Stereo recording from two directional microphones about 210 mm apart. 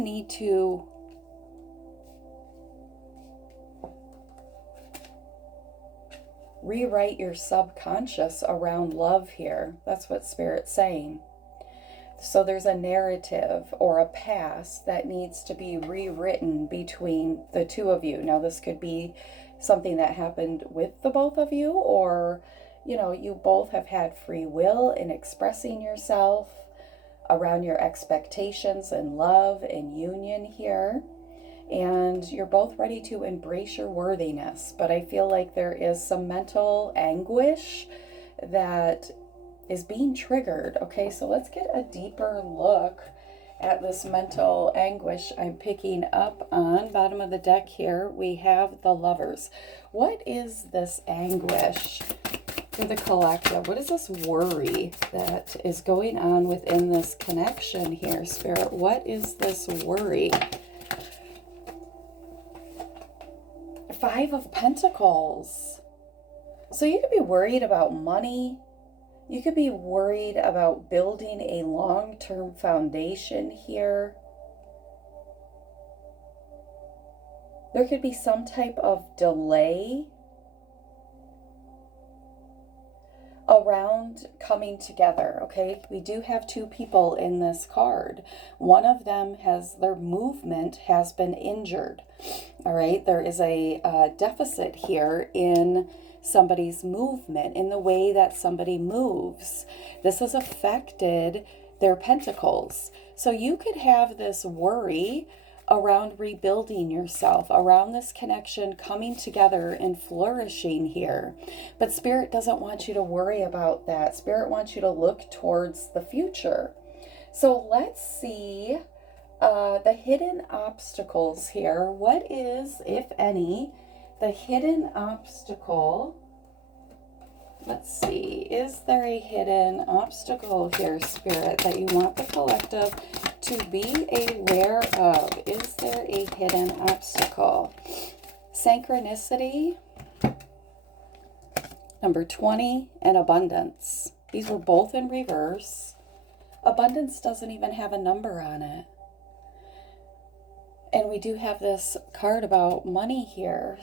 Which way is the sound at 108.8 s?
35° left (ahead or behind).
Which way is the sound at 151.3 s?
30° left (ahead or behind).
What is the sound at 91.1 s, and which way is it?
A woman's voice, 25° left (ahead or behind).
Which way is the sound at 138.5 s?
40° left (ahead or behind).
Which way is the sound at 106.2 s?
35° left (ahead or behind).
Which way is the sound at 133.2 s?
55° left (ahead or behind).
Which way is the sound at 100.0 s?
35° left (ahead or behind).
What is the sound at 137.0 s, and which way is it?
Dishes, 45° left (ahead or behind).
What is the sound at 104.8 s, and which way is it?
A woman's voice, 35° left (ahead or behind).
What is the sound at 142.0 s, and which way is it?
Speech, 45° left (ahead or behind).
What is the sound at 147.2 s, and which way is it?
A woman's voice, 25° left (ahead or behind).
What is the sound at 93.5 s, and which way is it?
A woman's voice, 25° left (ahead or behind).